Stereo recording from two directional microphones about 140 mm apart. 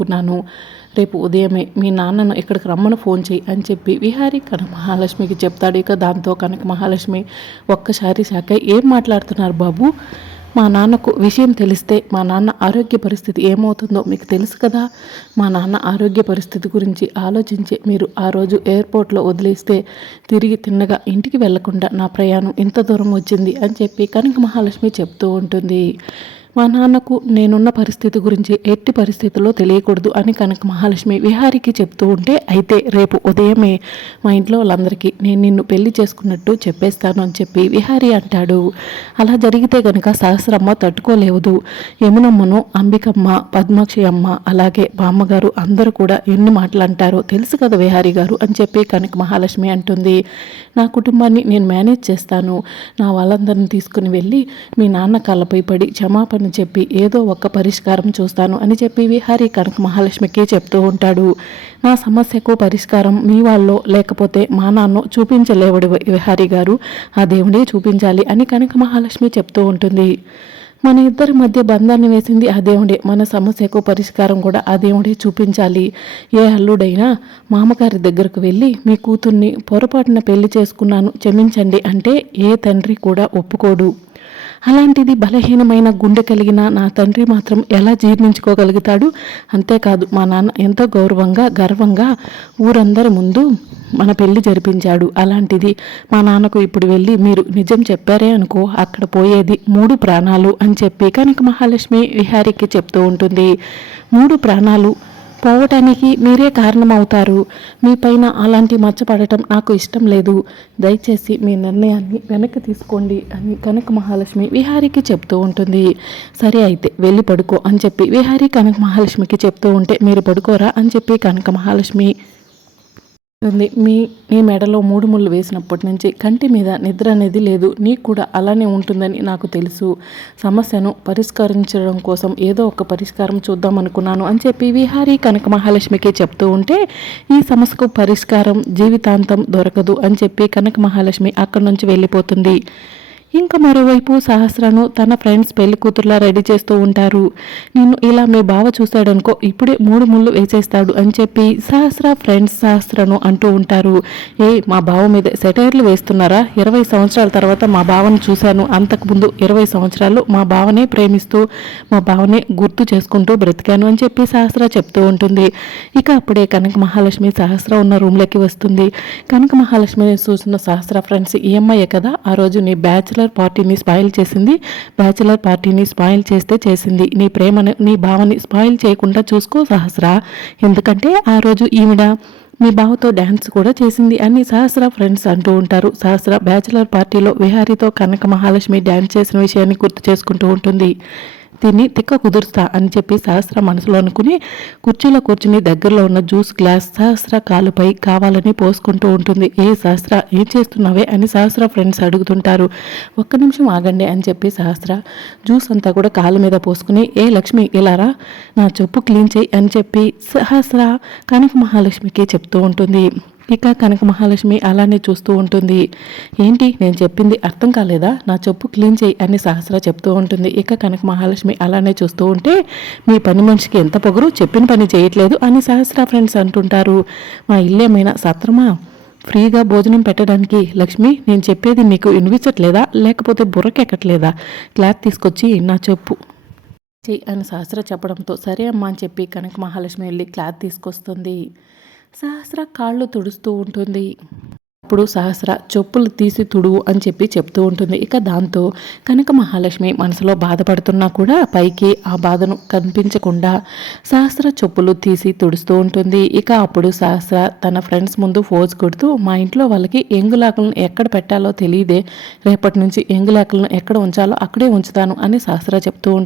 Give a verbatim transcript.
అనుకున్నాను. రేపు ఉదయమే మీ నాన్నను ఇక్కడికి రమ్మను ఫోన్ చేయి అని చెప్పి విహారీ కనక మహాలక్ష్మికి చెప్తాడు. ఇక దాంతో కనక మహాలక్ష్మి ఒక్కసారి శాఖ ఏం మాట్లాడుతున్నారు బాబు? మా నాన్నకు విషయం తెలిస్తే మా నాన్న ఆరోగ్య పరిస్థితి ఏమవుతుందో మీకు తెలుసు కదా. మా నాన్న ఆరోగ్య పరిస్థితి గురించి ఆలోచించి మీరు ఆ రోజు ఎయిర్పోర్ట్లో వదిలేస్తే తిరిగి తిన్నగా ఇంటికి వెళ్లకుండా నా ప్రయాణం ఇంత దూరం వచ్చింది అని చెప్పి కనక మహాలక్ష్మి చెప్తూ ఉంటుంది. మా నాన్నకు నేనున్న పరిస్థితి గురించి ఎట్టి పరిస్థితుల్లో తెలియకూడదు అని కనక మహాలక్ష్మి విహారీకి చెప్తూ ఉంటే, అయితే రేపు ఉదయమే మా ఇంట్లో వాళ్ళందరికీ నేను నిన్ను పెళ్లి చేసుకున్నట్టు చెప్పేస్తాను అని చెప్పి విహారీ అంటాడు. అలా జరిగితే కనుక సహస్రమ్మ తట్టుకోలేవదు. యమునమ్మను, అంబికమ్మ, పద్మాక్షి అమ్మ, అలాగే బామ్మగారు అందరూ కూడా ఎన్ని మాటలు అంటారో తెలుసు కదా విహారీ గారు అని చెప్పి కనక మహాలక్ష్మి అంటుంది. నా కుటుంబాన్ని నేను మేనేజ్ చేస్తాను. నా వాళ్ళందరిని తీసుకుని వెళ్ళి మీ నాన్న కళ్ళపై పడి క్షమాపణ చెప్పి ఏదో ఒక పరిష్కారం చూస్తాను అని చెప్పి విహారీ కనక మహాలక్ష్మికి చెప్తూ ఉంటాడు. నా సమస్యకు పరిష్కారం మీ వాళ్ళో లేకపోతే మా నాన్న చూపించలేవడు విహారీ గారు, ఆ దేవుడే చూపించాలి అని కనక మహాలక్ష్మి చెప్తూ ఉంటుంది. మన ఇద్దరి మధ్య బంధాన్ని వేసింది ఆ దేవుడే, మన సమస్యకు పరిష్కారం కూడా ఆ దేవుడే చూపించాలి. ఏ అల్లుడైనా మామగారి దగ్గరకు వెళ్ళి మీ కూతుర్ని పొరపాటున పెళ్లి చేసుకున్నాను క్షమించండి అంటే ఏ తండ్రి కూడా ఒప్పుకోడు. అలాంటిది బలహీనమైన గుండె కలిగిన నా తండ్రి మాత్రం ఎలా జీర్ణించుకోగలుగుతాడు? అంతేకాదు మా నాన్న ఎంతో గౌరవంగా గర్వంగా ఊరందరి ముందు మన పెళ్లి జరిపించాడు. అలాంటిది మా నాన్నకు ఇప్పుడు వెళ్ళి మీరు నిజం చెప్పారే అనుకో, అక్కడ పోయేది మూడు ప్రాణాలు అని చెప్పి కనక మహాలక్ష్మి విహారీకి చెప్తూ ఉంటుంది. మూడు ప్రాణాలు పోవటానికి మీరే కారణమవుతారు. మీ పైన అలాంటి మచ్చపడటం నాకు ఇష్టం లేదు. దయచేసి మీ నిర్ణయాన్ని వెనక్కి తీసుకోండి అని కనక మహాలక్ష్మి విహారీకి చెప్తూ ఉంటుంది. సరే అయితే వెళ్ళి పడుకో అని చెప్పి విహారీ కనక మహాలక్ష్మికి చెప్తూ ఉంటే, మీరు పడుకోరా అని చెప్పి కనక మహాలక్ష్మి మీ నీ మెడలో మూడు ముళ్ళు వేసినప్పటి నుంచి కంటి మీద నిద్ర అనేది లేదు. నీకు కూడా అలానే ఉంటుందని నాకు తెలుసు. సమస్యను పరిష్కరించడం కోసం ఏదో ఒక పరిష్కారం చూద్దాం అనుకున్నాను అని చెప్పి విహారీ కనక మహాలక్ష్మికి చెప్తూ ఉంటే, ఈ సమస్యకు పరిష్కారం జీవితాంతం దొరకదు అని చెప్పి కనక మహాలక్ష్మి అక్కడి నుంచి వెళ్ళిపోతుంది. ఇంకా మరోవైపు సహస్రను తన ఫ్రెండ్స్ పెళ్లి కూతురులా రెడీ చేస్తూ ఉంటారు. నిన్ను ఇలా మీ బావ చూశాడనుకో ఇప్పుడే మూడు ముళ్ళు వేసేస్తాడు అని చెప్పి సహస్ర ఫ్రెండ్స్ సహస్రను అంటూ ఉంటారు. ఏ మా బావ మీద సెటైర్లు వేస్తున్నారా? ఇరవై సంవత్సరాల తర్వాత మా బావను చూశాను. అంతకుముందు ఇరవై సంవత్సరాలు మా బావనే ప్రేమిస్తూ మా బావనే గుర్తు చేసుకుంటూ బ్రతికాను అని చెప్పి సహస్ర చెప్తూ ఉంటుంది. ఇక అప్పుడే కనక మహాలక్ష్మి సహస్ర ఉన్న రూమ్లోకి వస్తుంది. కనక మహాలక్ష్మిని చూసిన సహస్ర ఫ్రెండ్స్, ఈ అమ్మాయే కదా ఆ రోజు నీ బ్యాచులర్ పార్టీని స్పాయిల్ చేసింది, బ్యాచులర్ పార్టీని స్పాయిల్ చేస్తే చేసింది, నీ ప్రేమను నీ భావని స్పాయిల్ చేయకుండా చూసుకో సహస్ర, ఎందుకంటే ఆ రోజు ఈవిడ మీ బావతో డ్యాన్స్ కూడా చేసింది అని సహస్ర ఫ్రెండ్స్ అంటూ ఉంటారు. సహస్ర బ్యాచులర్ పార్టీలో విహారీతో కనక మహాలక్ష్మి డ్యాన్స్ చేసిన విషయాన్ని గుర్తు చేసుకుంటూ ఉంటుంది. దీన్ని తిక్క కుదురుస్తా అని చెప్పి సహస్ర మనసులో అనుకుని కుర్చీలో కూర్చుని దగ్గరలో ఉన్న జ్యూస్ గ్లాస్ సహస్ర కాలుపై కావాలని పోసుకుంటూ ఉంటుంది. ఏ సహస్ర ఏం చేస్తున్నావే అని సహస్ర ఫ్రెండ్స్ అడుగుతుంటారు. ఒక్క నిమిషం ఆగండి అని చెప్పి సహస్ర జ్యూస్ అంతా కూడా కాలు మీద పోసుకుని, ఏ లక్ష్మి ఇలారా నా చెప్పు క్లీన్ చేయి అని చెప్పి సహస్ర కనక మహాలక్ష్మికి చెప్తూ ఉంటుంది. ఇక కనక మహాలక్ష్మి అలానే చూస్తూ ఉంటుంది. ఏంటి నేను చెప్పింది అర్థం కాలేదా? నా చెప్పు క్లీన్ చేయి అని సహస్ర చెప్తూ ఉంటుంది. ఇక కనక మహాలక్ష్మి అలానే చూస్తూ ఉంటే, మీ పని మనిషికి ఎంత పొగరు, చెప్పిన పని చేయట్లేదు అని సహస్ర ఫ్రెండ్స్ అంటుంటారు. మా ఇల్లేమైనా సత్రమా? ఫ్రీగా భోజనం పెట్టడానికి? లక్ష్మి నేను చెప్పేది నీకు వినిపించట్లేదా, లేకపోతే బుర్రకెక్కట్లేదా? క్లాత్ తీసుకొచ్చి నా చెప్పు చెయ్యి అని సహస్ర చెప్పడంతో సరే అమ్మా అని చెప్పి కనక మహాలక్ష్మి వెళ్ళి క్లాత్ తీసుకొస్తుంది. సహస్ర కాళ్ళు తుడుస్తూ ఉంటుంది. అప్పుడు సహస్ర చెప్పులు తీసి తుడువు అని చెప్పి చెప్తూ ఉంటుంది. ఇక దాంతో కనక మహాలక్ష్మి మనసులో బాధపడుతున్నా కూడా పైకి ఆ బాధను కనిపించకుండా సహస్ర చెప్పులు తీసి తుడుస్తూ ఉంటుంది. ఇక అప్పుడు సహస్ర తన ఫ్రెండ్స్ ముందు ఫోజ్ కొడుతూ, మా ఇంట్లో వాళ్ళకి ఎంగులాకులను ఎక్కడ పెట్టాలో తెలియదే, రేపటి నుంచి ఎంగులాకులను ఎక్కడ ఉంచాలో అక్కడే ఉంచుతాను అని సహస్ర చెప్తూ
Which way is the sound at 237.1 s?
25° right (ahead or behind).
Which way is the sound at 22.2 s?
40° right (ahead or behind).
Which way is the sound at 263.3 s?
30° right (ahead or behind).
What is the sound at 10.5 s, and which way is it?
Speech, 45° right (ahead or behind).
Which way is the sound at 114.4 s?
30° right (ahead or behind).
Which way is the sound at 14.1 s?
35° right (ahead or behind).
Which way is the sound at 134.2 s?
15° right (ahead or behind).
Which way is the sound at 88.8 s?
45° right (ahead or behind).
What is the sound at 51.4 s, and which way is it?
Speech, 40° right (ahead or behind).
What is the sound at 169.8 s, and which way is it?
Speech, 35° right (ahead or behind).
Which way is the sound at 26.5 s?
45° right (ahead or behind).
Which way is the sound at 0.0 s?
40° right (ahead or behind).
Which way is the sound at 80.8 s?
45° right (ahead or behind).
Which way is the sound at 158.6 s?
50° right (ahead or behind).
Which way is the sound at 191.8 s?
45° right (ahead or behind).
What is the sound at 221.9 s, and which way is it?
Speech, 30° right (ahead or behind).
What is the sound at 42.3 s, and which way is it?
Speech, 25° right (ahead or behind).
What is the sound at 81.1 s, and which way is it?
A man's voice, 35° right (ahead or behind).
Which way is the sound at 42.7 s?
45° right (ahead or behind).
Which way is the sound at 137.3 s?
35° right (ahead or behind).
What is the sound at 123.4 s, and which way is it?
A woman's voice, 30° right (ahead or behind).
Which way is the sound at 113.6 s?
25° right (ahead or behind).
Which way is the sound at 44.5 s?
45° right (ahead or behind).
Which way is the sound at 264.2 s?
35° right (ahead or behind).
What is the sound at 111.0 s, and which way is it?
A woman's voice, 25° right (ahead or behind).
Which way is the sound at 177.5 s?
45° right (ahead or behind).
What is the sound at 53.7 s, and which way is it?
Speech, 25° right (ahead or behind).